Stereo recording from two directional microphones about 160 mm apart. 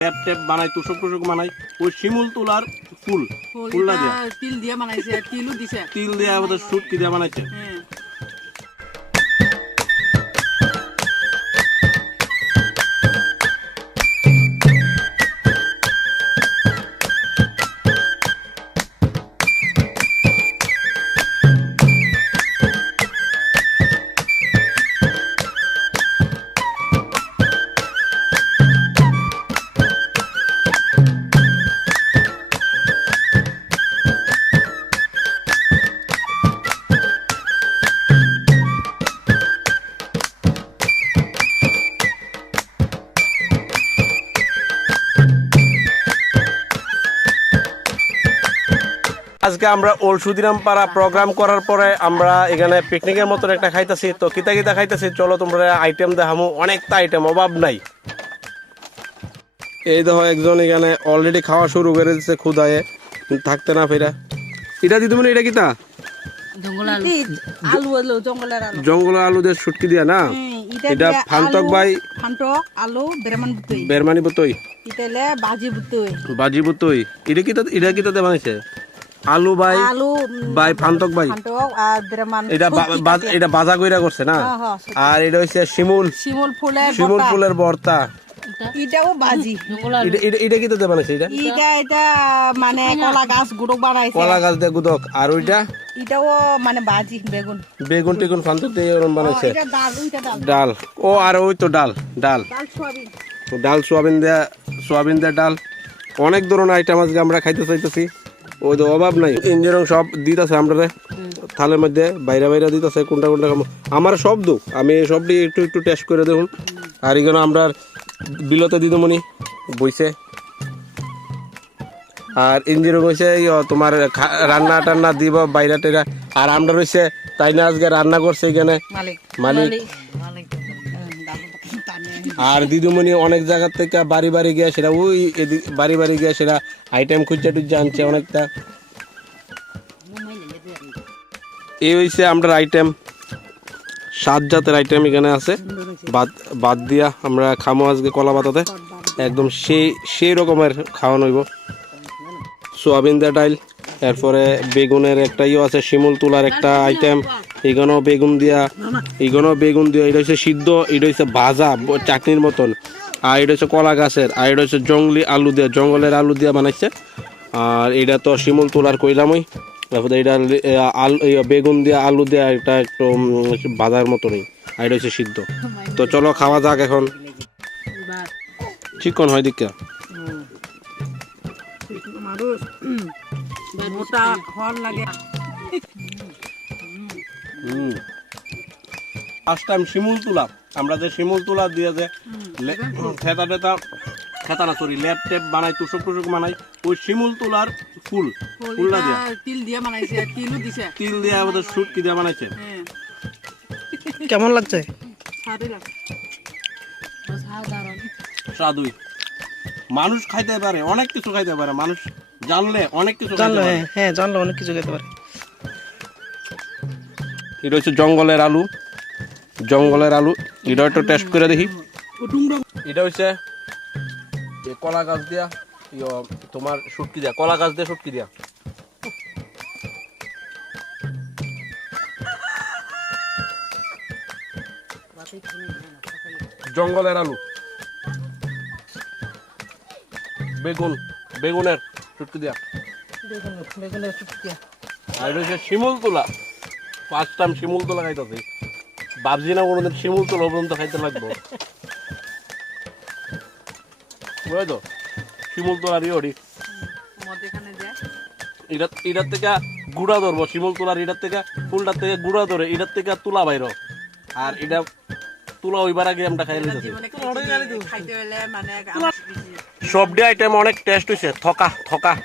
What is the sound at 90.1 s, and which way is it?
Speech, 20° left (ahead or behind).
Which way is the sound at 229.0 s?
Centre (ahead or behind).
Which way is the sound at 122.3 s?
15° right (ahead or behind).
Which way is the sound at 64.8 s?
10° right (ahead or behind).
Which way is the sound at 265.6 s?
10° right (ahead or behind).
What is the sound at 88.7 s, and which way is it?
Speech, 75° right (ahead or behind).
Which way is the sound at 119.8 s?
15° right (ahead or behind).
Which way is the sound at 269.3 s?
Centre (ahead or behind).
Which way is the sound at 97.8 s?
25° left (ahead or behind).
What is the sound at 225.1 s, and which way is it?
Speech, centre (ahead or behind).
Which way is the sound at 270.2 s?
10° right (ahead or behind).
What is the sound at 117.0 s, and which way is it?
Speech, 30° right (ahead or behind).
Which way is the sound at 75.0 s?
40° right (ahead or behind).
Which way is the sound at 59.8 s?
30° right (ahead or behind).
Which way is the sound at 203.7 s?
Centre (ahead or behind).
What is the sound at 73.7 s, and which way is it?
Speech, 5° right (ahead or behind).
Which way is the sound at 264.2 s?
Centre (ahead or behind).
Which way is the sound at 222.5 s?
Centre (ahead or behind).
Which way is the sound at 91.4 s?
40° right (ahead or behind).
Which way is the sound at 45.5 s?
Centre (ahead or behind).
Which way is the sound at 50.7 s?
Centre (ahead or behind).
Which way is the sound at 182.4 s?
20° right (ahead or behind).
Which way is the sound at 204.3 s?
10° right (ahead or behind).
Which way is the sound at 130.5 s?
Centre (ahead or behind).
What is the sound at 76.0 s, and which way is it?
A man's voice, centre (ahead or behind).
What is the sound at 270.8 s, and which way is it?
A man's voice, 10° right (ahead or behind).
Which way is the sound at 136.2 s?
40° right (ahead or behind).